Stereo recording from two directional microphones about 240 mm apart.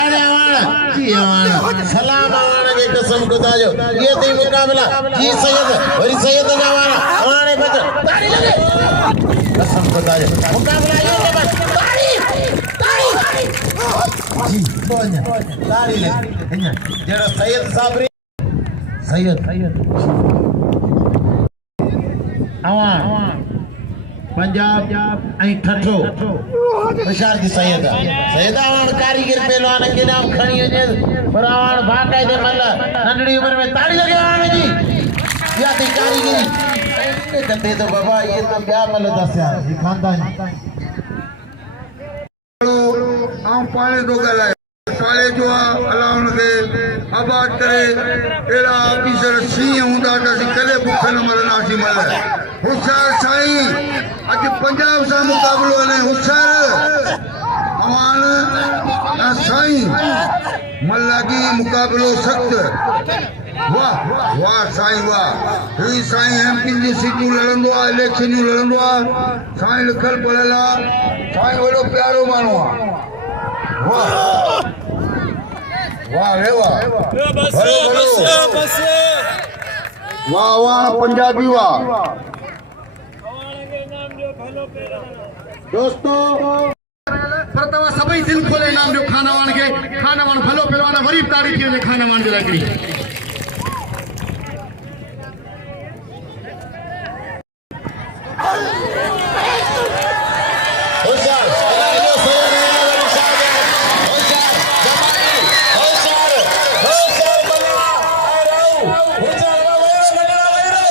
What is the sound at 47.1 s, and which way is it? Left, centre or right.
A man's voice, right.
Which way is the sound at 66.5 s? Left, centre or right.
Right.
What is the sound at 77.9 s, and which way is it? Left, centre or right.
A man's voice, right.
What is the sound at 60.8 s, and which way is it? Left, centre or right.
A man's voice, right.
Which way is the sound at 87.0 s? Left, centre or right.
Right.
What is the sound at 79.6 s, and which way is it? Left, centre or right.
Run, right.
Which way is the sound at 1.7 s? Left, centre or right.
Right.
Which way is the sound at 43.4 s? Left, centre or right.
Right.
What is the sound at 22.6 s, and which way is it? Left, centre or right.
A man's voice, right.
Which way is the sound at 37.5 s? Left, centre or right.
Right.